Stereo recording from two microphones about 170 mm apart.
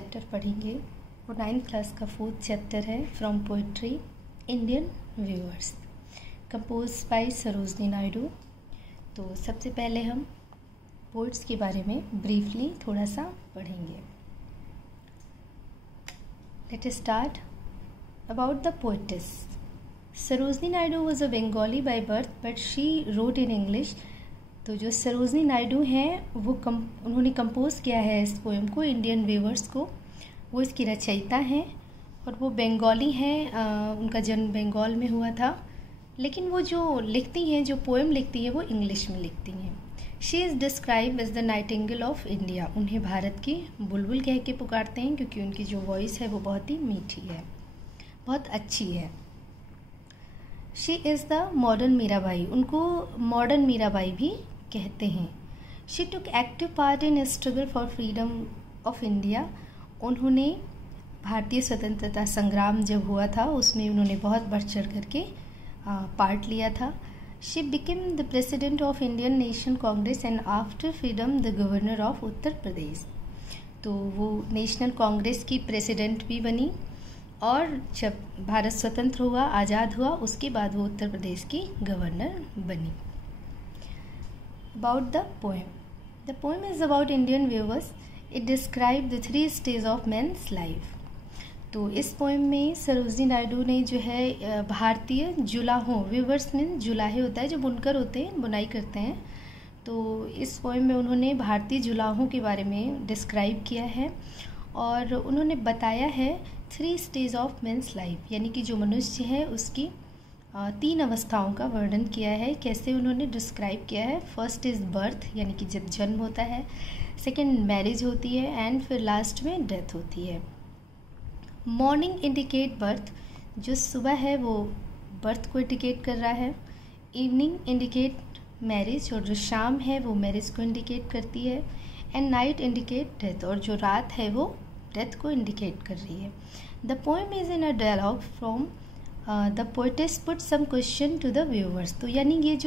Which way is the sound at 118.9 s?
Centre (ahead or behind).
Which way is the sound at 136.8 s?
Centre (ahead or behind).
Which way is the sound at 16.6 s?
10° right (ahead or behind).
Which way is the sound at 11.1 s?
15° right (ahead or behind).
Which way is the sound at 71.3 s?
10° right (ahead or behind).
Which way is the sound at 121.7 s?
Centre (ahead or behind).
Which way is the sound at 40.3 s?
5° left (ahead or behind).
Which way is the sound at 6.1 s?
15° right (ahead or behind).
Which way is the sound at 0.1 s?
15° right (ahead or behind).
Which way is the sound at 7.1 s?
10° right (ahead or behind).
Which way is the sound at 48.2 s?
5° right (ahead or behind).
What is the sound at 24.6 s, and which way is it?
A woman's voice, 15° right (ahead or behind).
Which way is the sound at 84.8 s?
10° right (ahead or behind).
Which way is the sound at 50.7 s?
10° right (ahead or behind).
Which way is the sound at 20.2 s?
15° right (ahead or behind).